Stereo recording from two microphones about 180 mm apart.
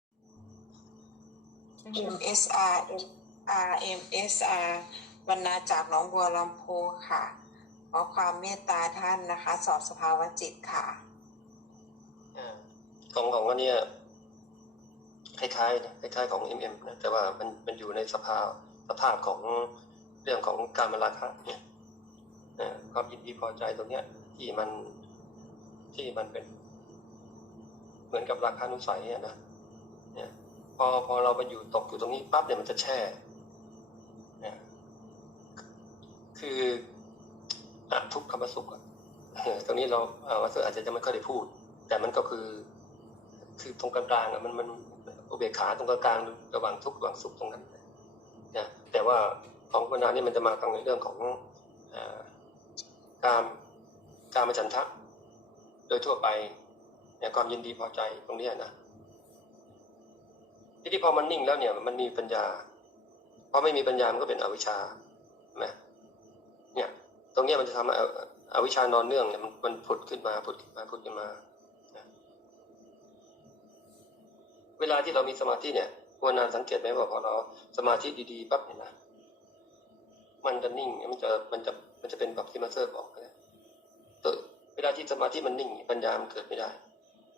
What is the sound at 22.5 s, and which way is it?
A man's voice, 5° left (ahead or behind).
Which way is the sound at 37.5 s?
5° left (ahead or behind).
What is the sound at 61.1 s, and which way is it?
A man's voice, centre (ahead or behind).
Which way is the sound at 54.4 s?
Centre (ahead or behind).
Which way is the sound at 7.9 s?
60° left (ahead or behind).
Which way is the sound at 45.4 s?
5° left (ahead or behind).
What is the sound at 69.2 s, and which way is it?
Speech, 40° left (ahead or behind).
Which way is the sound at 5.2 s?
65° left (ahead or behind).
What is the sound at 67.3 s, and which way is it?
A man's voice, 5° left (ahead or behind).